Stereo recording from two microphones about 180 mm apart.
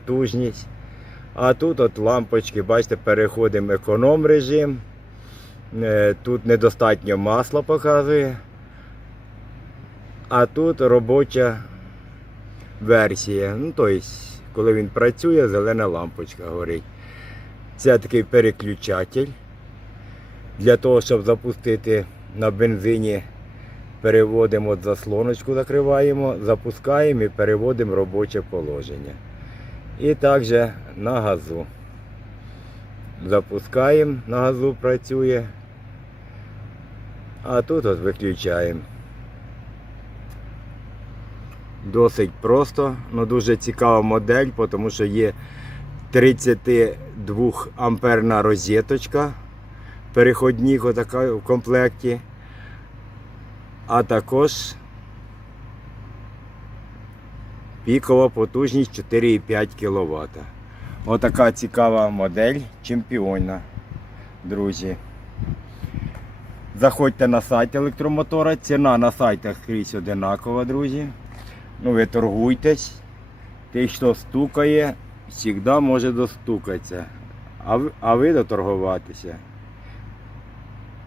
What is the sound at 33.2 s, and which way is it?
Speech, 10° left (ahead or behind).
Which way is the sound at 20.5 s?
5° left (ahead or behind).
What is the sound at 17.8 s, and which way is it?
Speech, centre (ahead or behind).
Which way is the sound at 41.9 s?
Centre (ahead or behind).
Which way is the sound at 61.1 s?
Centre (ahead or behind).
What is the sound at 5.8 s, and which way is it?
Speech, 5° left (ahead or behind).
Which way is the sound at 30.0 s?
5° left (ahead or behind).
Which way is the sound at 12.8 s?
Centre (ahead or behind).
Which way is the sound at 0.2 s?
5° left (ahead or behind).